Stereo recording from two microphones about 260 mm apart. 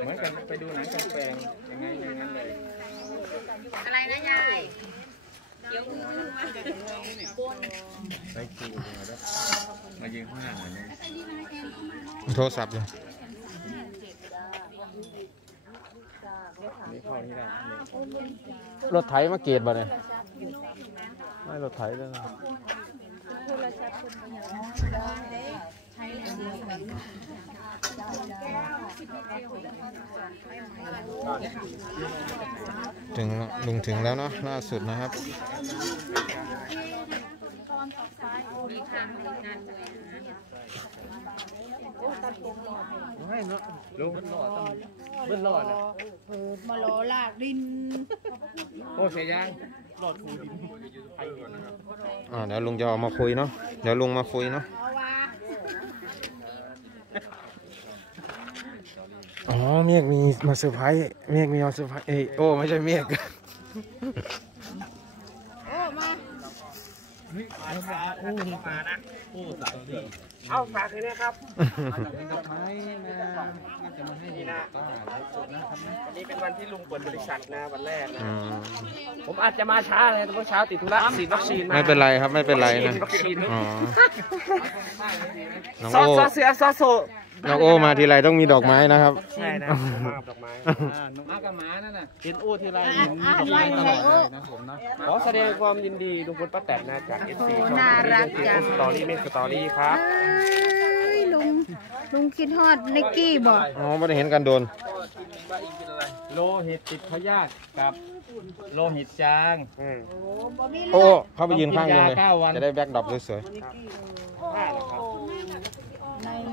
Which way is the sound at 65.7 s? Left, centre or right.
Left.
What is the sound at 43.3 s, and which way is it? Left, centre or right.
Speech, right.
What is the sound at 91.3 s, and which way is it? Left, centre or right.
Speech, right.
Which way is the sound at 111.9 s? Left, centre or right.
Left.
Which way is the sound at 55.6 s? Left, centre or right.
Right.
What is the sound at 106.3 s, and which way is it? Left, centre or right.
Speech, left.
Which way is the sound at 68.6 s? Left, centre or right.
Centre.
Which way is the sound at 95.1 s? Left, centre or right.
Left.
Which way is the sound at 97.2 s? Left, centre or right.
Left.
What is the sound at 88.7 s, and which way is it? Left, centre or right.
Speech, left.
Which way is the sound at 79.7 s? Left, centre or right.
Centre.